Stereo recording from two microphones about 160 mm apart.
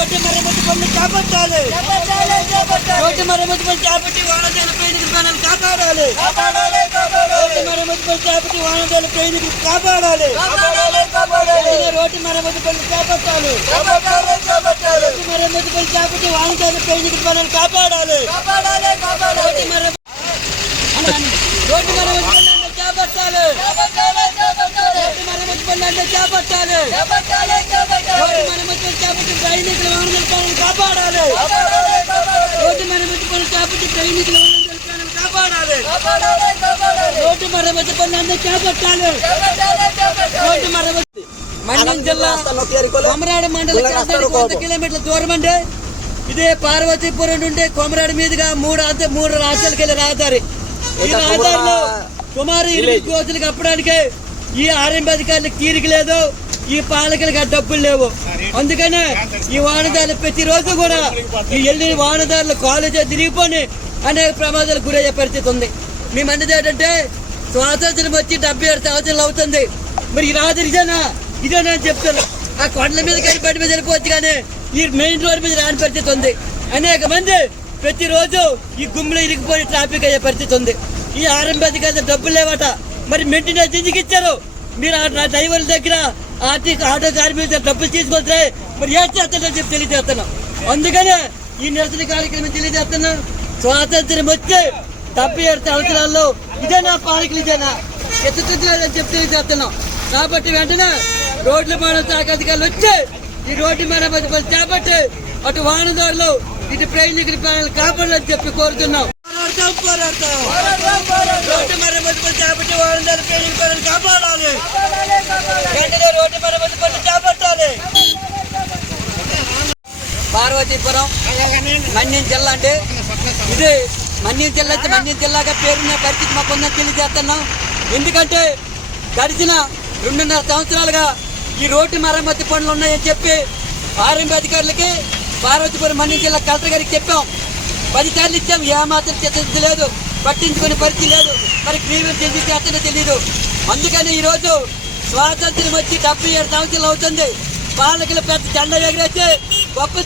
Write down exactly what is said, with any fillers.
Road మరమ్మతు పనులు చేపట్టాలి, రోడ్డు మరమ్మతు పనులు చేపట్టి వాహనదారుల ప్రయాణికుల ప్రాణాలు కాపాడాలి, రోడ్డు మరమ్మతు పనులు చేపట్టి వాహనదారుల ప్రయాణికులు కాపాడాలి, రోడ్డు మరమ్మతు పనులు చేపట్టాలి, రోడ్డు మరమ్మతు పనులు చేపట్టి వాహనదారుల ప్రయాణికుల ప్రాణాలు కాపాడాలి, రోడ్డు మరమ్మతు రోడ్డు మరమ్మతు పనులు చేపట్టాలి, రోడ్డు మరమ్మతు పనులు చేపట్టాలి, రోడ్డు మరమ్మతు పనులు చేపట్టి ప్రయాణికుల వాహనదారుల ప్రాణాలు కాపాడాలి, రోడ్డు మరమ్మతు పనులు చేపట్టి ప్రయాణికుల వాహనదారుల ప్రాణాలు కాపాడాలి, రోడ్డు మరమ్మతు పనులు చేపట్టాలి, రోడ్డు మరమ్మతు మండ్యం జిల్లా కొమరాడ మండలం వంద కిలోమీటర్ల దూరం అండి. ఇదే పార్వతీపురం నుండి కొమరాడ మీదుగా మూడు అంతే మూడు రాష్ట్రాలకు వెళ్ళే రహదారి. ఈ రహదారిలో సుమారు ఎనిమిది కోతులు కప్పడానికి ఈ ఆర్ఎంపీ అధికారులకు తీరిక లేదు, ఈ పాలకులకు డబ్బులు లేవు. అందుకనే ఈ వాహనదారులు ప్రతిరోజు కూడా ఈ వెళ్ళి వాహనదారులు కాలేజీ తిరిగిపోయి అనేక ప్రమాదాలకు గురయ్యే పరిస్థితి ఉంది. మేము అన్నది ఏంటంటే స్వాతంత్రం వచ్చి డెబ్బై ఏడు సంవత్సరాలు అవుతుంది. మరి ఈ రహదారి ఇదేనా ఇదేనా అని చెప్తాను. ఆ కొండల మీద కానీ బండి మీద వెళ్ళిపోవచ్చు, కానీ ఈ మెయిన్ రోడ్ మీద రాని పరిస్థితి ఉంది. అనేక మంది ప్రతిరోజు ఈ గుమ్మిలో ఇరిగిపోయి ట్రాఫిక్ అయ్యే పరిస్థితి ఉంది. ఈ ఆర్ఎంపీ అధికారులు డబ్బులు లేవట. మరి మెయింటెనెన్స్ ఎందుకు ఇచ్చారు? మీరు నా డ్రైవర్ల దగ్గర ఆర్టీ ఆటో కార్మికుల డబ్బులు తీసుకొస్తే మరి ఏం చేస్తారని చెప్పి తెలియజేస్తున్నాం. అందుకనే ఈ నిరసన కార్యక్రమం తెలియజేస్తున్నాం. స్వాతంత్రం వచ్చి డెబ్బై ఏడు సంవత్సరాల్లో ఇదేనా పాలకులు ఇదేనా ఎత్తుతుందని చెప్పి తెలియజేస్తున్నాం. కాబట్టి వెంటనే రోడ్ల మరమ్మతు శాఖ అధికారులు వచ్చి ఈ రోడ్డు మరమ్మతు పనులు చేపట్టి అటు వాహనదారులు ఇటు ప్రయాణికుల ప్రాణాలు కాపాడాలని చెప్పి కోరుతున్నాం. రోడ్డు మరమ్మతు పనులు చేపట్టి వాహనదారుల ప్రయాణికుల ప్రాణాలు కాపాడాలి, వెంటనే రోడ్డు మరమ్మతు పనులు చేపట్టాలి. పార్వతీపురం మండ్యం జిల్లా అంటే ఇది మండ్యం జిల్లా అయితే మండ్యం జిల్లాగా పేరున్న పరిస్థితి మాకు ఉందని తెలియజేస్తున్నాం. ఎందుకంటే గడిచిన రెండున్నర సంవత్సరాలుగా ఈ రోడ్డు మరమ్మతు పనులు ఉన్నాయని చెప్పి ఆర్ఎంపీ అధికారులకి పార్వతీపురం మండ్యం జిల్లా కలెక్టర్ గారికి చెప్పాం. పది సార్లు ఇచ్చాం, ఏమాత్రం లేదు, పట్టించుకునే పరిస్థితి లేదు. మరి గ్రీవెన్స్ ఎందుకు చేస్తుందో తెలియదు. అందుకని ఈరోజు స్వాతంత్ర్యం వచ్చి డెబ్బై ఏడు సంవత్సరాలు అవుతుంది. పాలకులు పెద్ద జెండా ఎగరేసి గొప్ప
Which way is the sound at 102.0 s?
30° left (ahead or behind).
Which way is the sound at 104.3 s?
30° left (ahead or behind).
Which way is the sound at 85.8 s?
5° right (ahead or behind).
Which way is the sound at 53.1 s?
5° left (ahead or behind).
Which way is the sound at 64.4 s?
5° left (ahead or behind).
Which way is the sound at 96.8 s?
25° left (ahead or behind).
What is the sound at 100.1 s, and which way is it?
Speech, 25° left (ahead or behind).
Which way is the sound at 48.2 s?
Centre (ahead or behind).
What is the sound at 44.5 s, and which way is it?
A man's voice, centre (ahead or behind).